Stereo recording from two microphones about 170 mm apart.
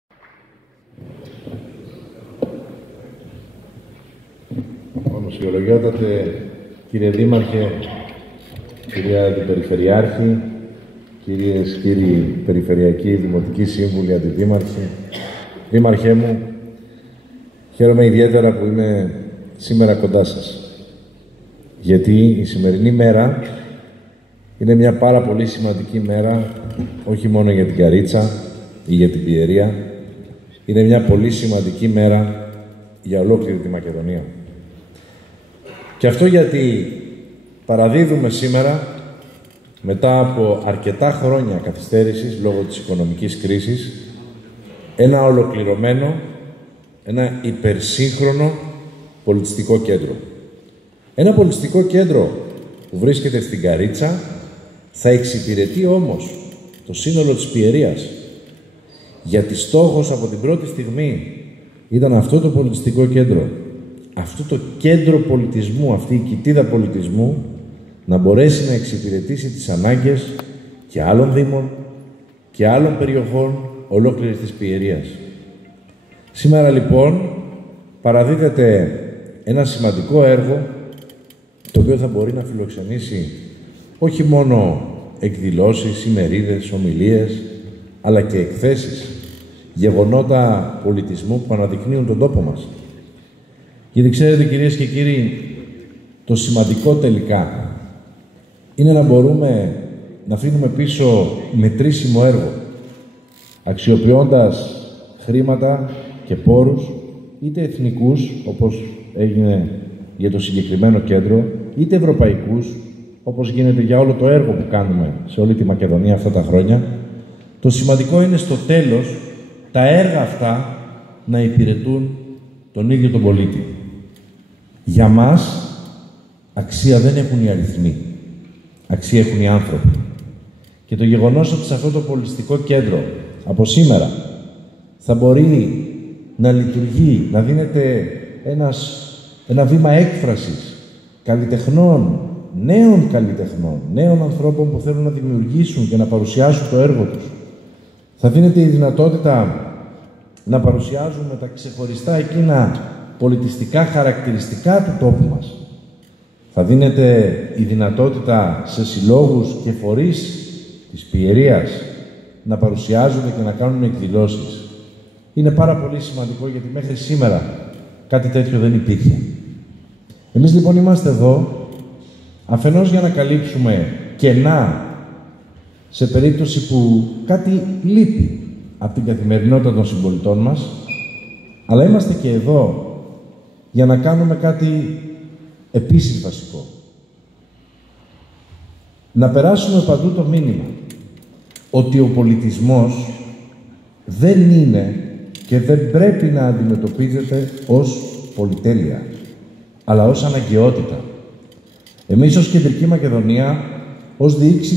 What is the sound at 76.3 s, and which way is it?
A man's voice, 45° right (ahead or behind).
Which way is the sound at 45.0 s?
45° right (ahead or behind).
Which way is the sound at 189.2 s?
25° right (ahead or behind).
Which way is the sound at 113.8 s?
40° right (ahead or behind).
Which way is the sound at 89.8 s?
40° right (ahead or behind).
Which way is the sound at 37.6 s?
40° right (ahead or behind).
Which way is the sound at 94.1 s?
40° right (ahead or behind).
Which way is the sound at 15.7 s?
40° right (ahead or behind).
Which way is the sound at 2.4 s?
30° right (ahead or behind).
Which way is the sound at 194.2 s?
25° right (ahead or behind).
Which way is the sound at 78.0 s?
45° right (ahead or behind).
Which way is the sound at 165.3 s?
30° right (ahead or behind).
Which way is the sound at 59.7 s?
45° right (ahead or behind).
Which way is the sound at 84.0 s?
45° right (ahead or behind).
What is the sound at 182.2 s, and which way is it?
A man's voice, 30° right (ahead or behind).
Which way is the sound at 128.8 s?
35° right (ahead or behind).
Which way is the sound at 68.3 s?
45° right (ahead or behind).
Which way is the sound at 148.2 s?
30° right (ahead or behind).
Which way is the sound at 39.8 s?
35° right (ahead or behind).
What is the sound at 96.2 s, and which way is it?
A man's voice, 40° right (ahead or behind).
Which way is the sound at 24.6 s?
40° right (ahead or behind).